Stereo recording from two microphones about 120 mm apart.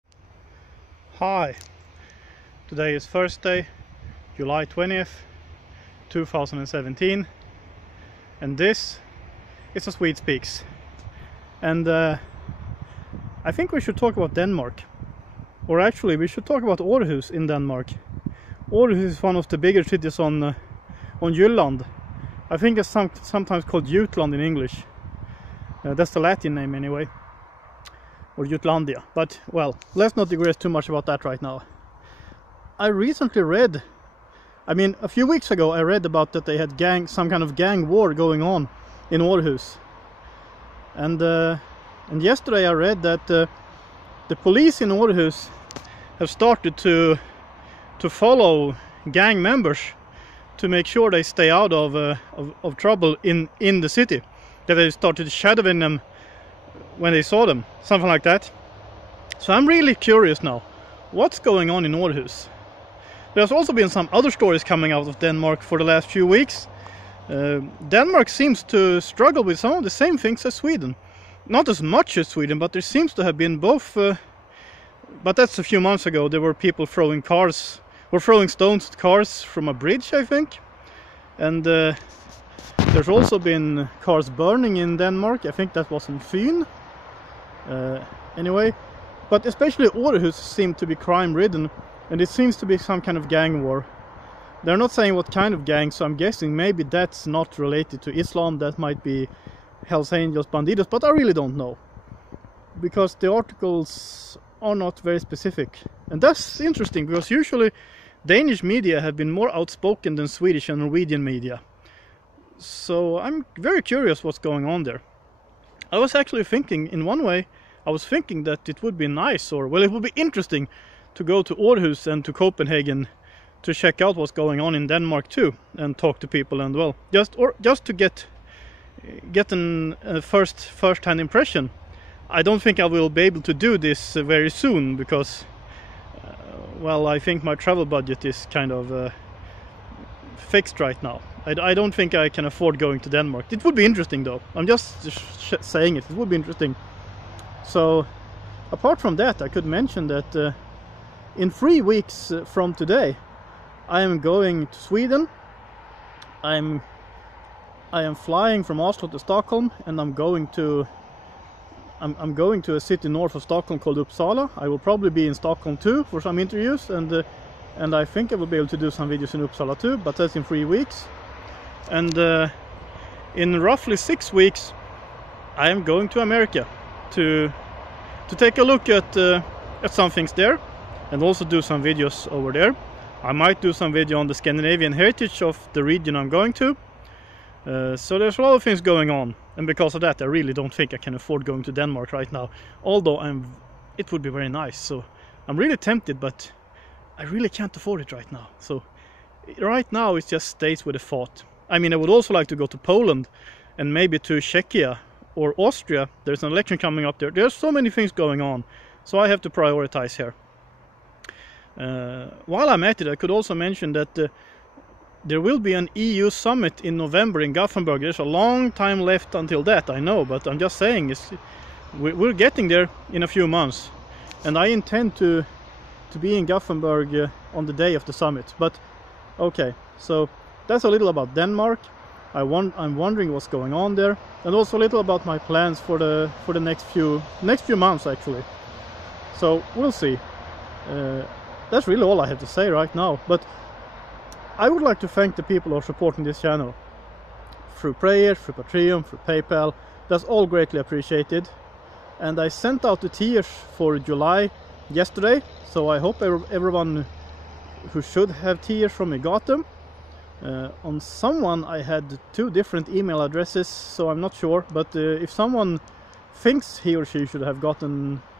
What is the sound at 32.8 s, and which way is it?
Speech, 20° right (ahead or behind).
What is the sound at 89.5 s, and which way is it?
Speech, 5° right (ahead or behind).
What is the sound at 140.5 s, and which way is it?
Speech, 15° right (ahead or behind).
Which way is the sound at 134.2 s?
10° right (ahead or behind).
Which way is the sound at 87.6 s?
20° right (ahead or behind).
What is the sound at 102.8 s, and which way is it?
Speech, 5° right (ahead or behind).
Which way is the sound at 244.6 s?
25° right (ahead or behind).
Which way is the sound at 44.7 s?
25° right (ahead or behind).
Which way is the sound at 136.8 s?
10° right (ahead or behind).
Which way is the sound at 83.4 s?
20° right (ahead or behind).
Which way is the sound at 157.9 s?
20° right (ahead or behind).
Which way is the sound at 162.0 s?
20° right (ahead or behind).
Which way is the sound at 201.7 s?
10° right (ahead or behind).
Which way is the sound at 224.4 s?
20° right (ahead or behind).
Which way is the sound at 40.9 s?
25° right (ahead or behind).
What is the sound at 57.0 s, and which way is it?
Speech, 10° right (ahead or behind).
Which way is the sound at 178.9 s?
10° right (ahead or behind).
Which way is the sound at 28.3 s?
10° right (ahead or behind).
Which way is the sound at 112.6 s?
5° right (ahead or behind).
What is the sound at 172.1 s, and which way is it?
Speech, centre (ahead or behind).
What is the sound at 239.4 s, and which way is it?
Speech, 25° right (ahead or behind).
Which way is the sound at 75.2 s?
10° right (ahead or behind).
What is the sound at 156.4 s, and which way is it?
Speech, 20° right (ahead or behind).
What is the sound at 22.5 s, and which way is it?
Speech, 10° right (ahead or behind).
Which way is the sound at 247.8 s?
25° right (ahead or behind).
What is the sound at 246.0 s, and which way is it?
Speech, 25° right (ahead or behind).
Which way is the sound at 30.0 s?
20° right (ahead or behind).